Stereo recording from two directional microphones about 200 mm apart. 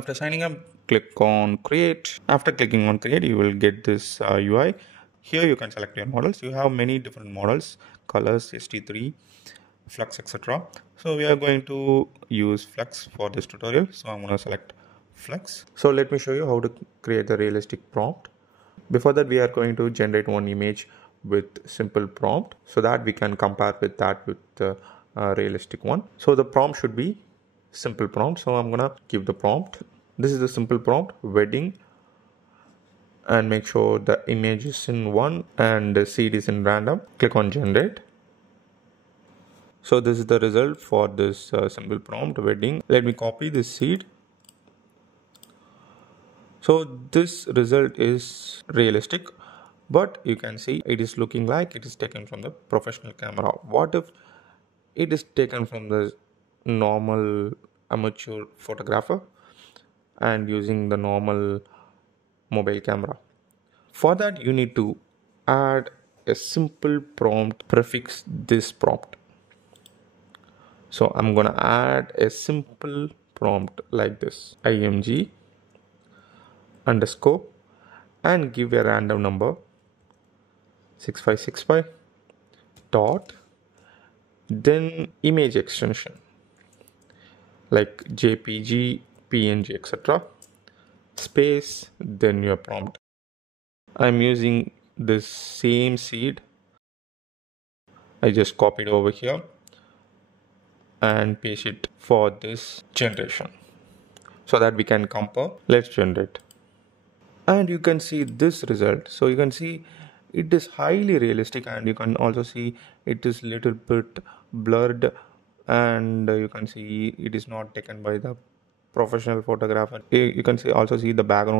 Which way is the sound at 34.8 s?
30° right (ahead or behind).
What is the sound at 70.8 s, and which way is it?
Speech, 25° right (ahead or behind).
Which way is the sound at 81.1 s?
25° right (ahead or behind).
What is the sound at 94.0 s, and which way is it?
Speech, 30° right (ahead or behind).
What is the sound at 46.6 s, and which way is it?
A man's voice, 30° right (ahead or behind).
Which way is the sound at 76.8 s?
20° right (ahead or behind).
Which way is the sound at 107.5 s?
25° right (ahead or behind).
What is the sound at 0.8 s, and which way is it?
Speech, 35° right (ahead or behind).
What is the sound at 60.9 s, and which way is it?
Speech, 35° right (ahead or behind).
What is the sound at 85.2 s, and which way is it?
Speech, 25° right (ahead or behind).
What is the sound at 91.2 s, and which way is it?
Speech, 25° right (ahead or behind).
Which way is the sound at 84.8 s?
45° right (ahead or behind).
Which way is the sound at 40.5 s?
30° right (ahead or behind).